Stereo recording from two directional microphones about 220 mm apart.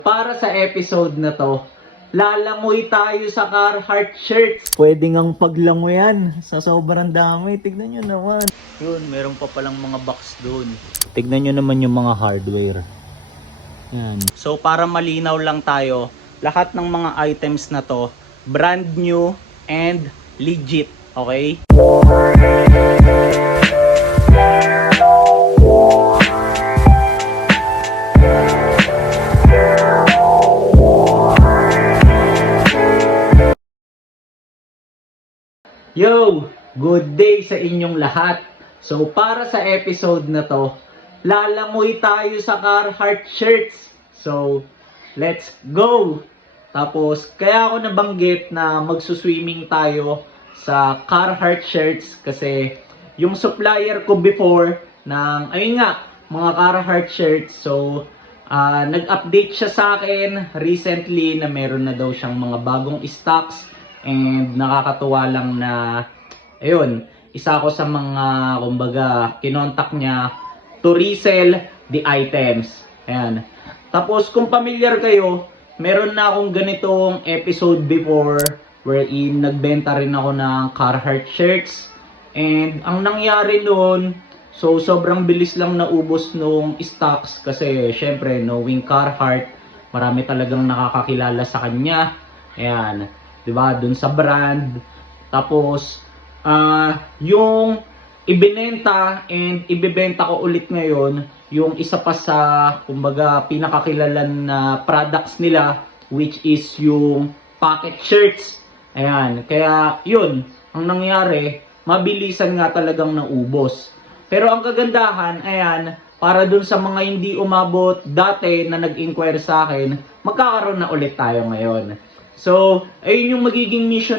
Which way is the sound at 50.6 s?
10° right (ahead or behind).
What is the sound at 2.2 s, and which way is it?
Speech, 20° left (ahead or behind).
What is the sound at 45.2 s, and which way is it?
Speech, 25° left (ahead or behind).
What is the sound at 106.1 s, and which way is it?
Speech, 25° left (ahead or behind).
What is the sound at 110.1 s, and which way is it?
Speech, 20° left (ahead or behind).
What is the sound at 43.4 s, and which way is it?
Speech, 10° right (ahead or behind).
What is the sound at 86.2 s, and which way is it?
Speech, 10° right (ahead or behind).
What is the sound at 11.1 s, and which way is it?
Speech, 20° right (ahead or behind).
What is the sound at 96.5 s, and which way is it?
Speech, 25° left (ahead or behind).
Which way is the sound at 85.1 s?
25° left (ahead or behind).